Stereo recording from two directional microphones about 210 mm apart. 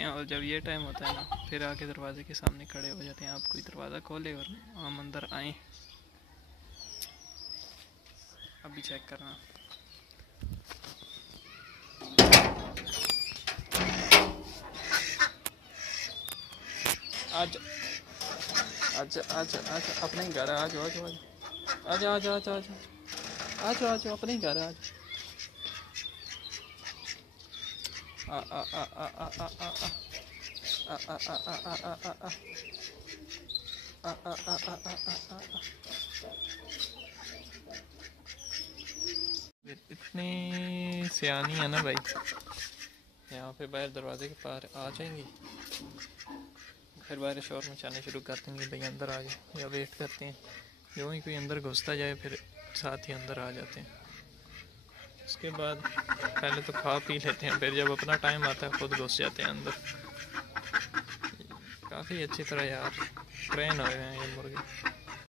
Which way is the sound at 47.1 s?
5° right (ahead or behind).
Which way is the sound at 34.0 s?
5° right (ahead or behind).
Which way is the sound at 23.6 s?
10° right (ahead or behind).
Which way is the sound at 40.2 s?
5° right (ahead or behind).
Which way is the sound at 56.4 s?
Centre (ahead or behind).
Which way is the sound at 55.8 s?
10° left (ahead or behind).